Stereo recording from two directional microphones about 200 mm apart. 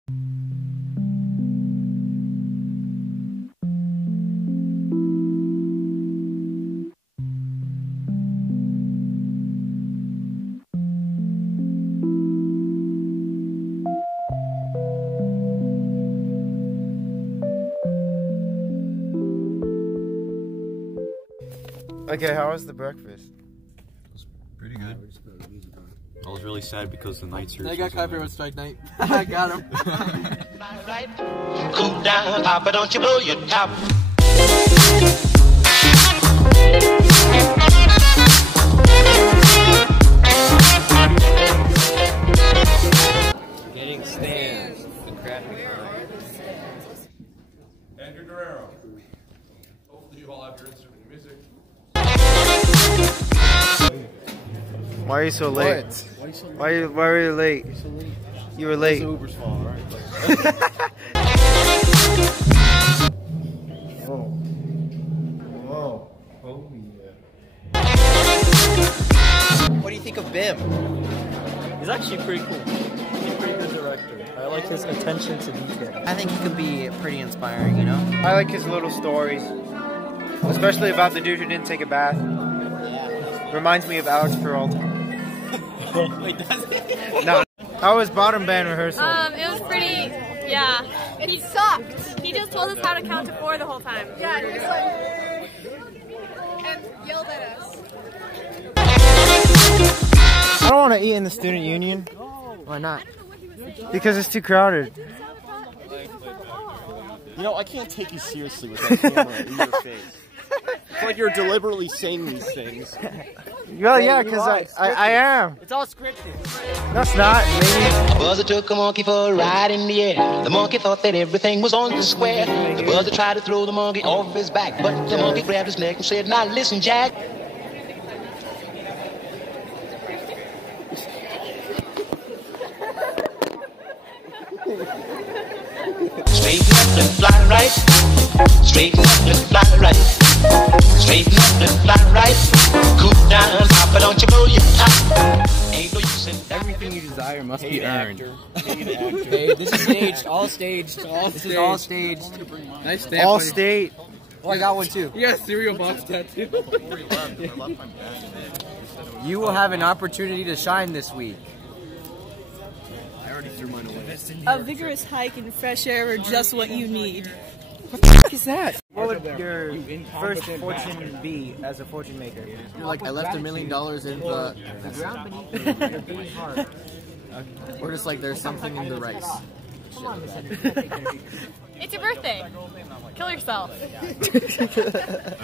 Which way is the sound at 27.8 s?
45° right (ahead or behind).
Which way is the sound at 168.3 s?
10° right (ahead or behind).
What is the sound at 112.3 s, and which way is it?
Speech, 35° right (ahead or behind).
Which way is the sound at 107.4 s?
20° right (ahead or behind).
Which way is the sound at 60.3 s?
15° right (ahead or behind).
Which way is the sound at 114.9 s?
Centre (ahead or behind).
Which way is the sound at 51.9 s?
Centre (ahead or behind).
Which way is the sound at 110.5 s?
Centre (ahead or behind).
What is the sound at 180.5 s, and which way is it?
Speech, 10° right (ahead or behind).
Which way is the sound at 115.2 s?
20° right (ahead or behind).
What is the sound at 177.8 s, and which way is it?
Speech, 20° left (ahead or behind).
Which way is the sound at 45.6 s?
35° right (ahead or behind).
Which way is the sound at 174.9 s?
Centre (ahead or behind).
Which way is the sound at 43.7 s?
30° right (ahead or behind).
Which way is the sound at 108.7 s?
10° left (ahead or behind).